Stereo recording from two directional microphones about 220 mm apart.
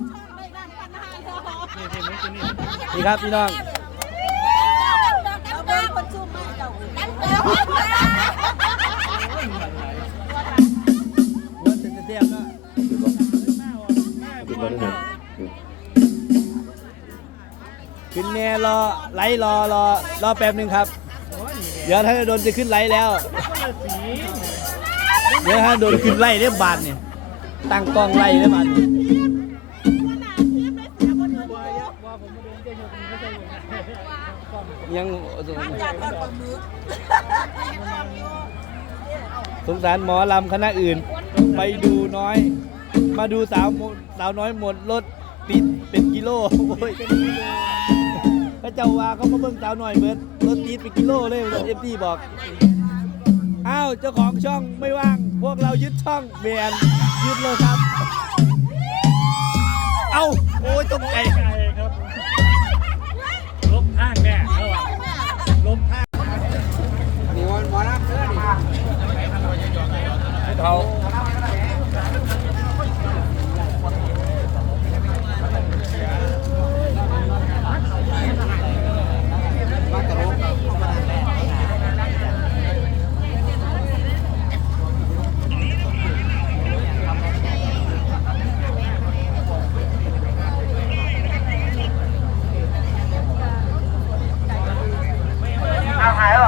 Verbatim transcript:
นี่ครับพี่น้องขึ้นแน่รอไลฟ์รอรอรอแป๊บนึงครับเดี๋ยวถ้าโดนจะขึ้นไลฟ์แล้วเดี๋ยวถ้าโดนขึ้นไลฟ์เรียบบานเนี่ยตั้งกล้องไลฟ์เรียบบานยังสงสารหมอลำคณะอื่นไปดูน้อยมาดูสาวสาวน้อยหมดรถติดเป็นกิโลพระเจ้าว่าเขามาเบิ่งสาวน้อยเบิดรถติดเป็นกิโลเลยเอฟซีบอกอ้าวเจ้าของช่องไม่ว่างพวกเรายึดช่องเบียนยึดเลยครับเอ้าโอ้ยตกใจลบข้างแน่เขาว่าลบข้างนี่วันวันนับเด้อดิเขาหาย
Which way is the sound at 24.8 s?
35° right (ahead or behind).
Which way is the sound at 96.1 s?
5° right (ahead or behind).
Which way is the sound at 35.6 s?
10° right (ahead or behind).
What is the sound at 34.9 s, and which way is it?
Speech, 25° right (ahead or behind).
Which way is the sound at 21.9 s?
30° right (ahead or behind).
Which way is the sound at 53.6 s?
20° right (ahead or behind).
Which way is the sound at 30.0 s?
30° right (ahead or behind).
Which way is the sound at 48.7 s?
20° right (ahead or behind).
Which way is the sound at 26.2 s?
10° right (ahead or behind).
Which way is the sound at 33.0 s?
40° right (ahead or behind).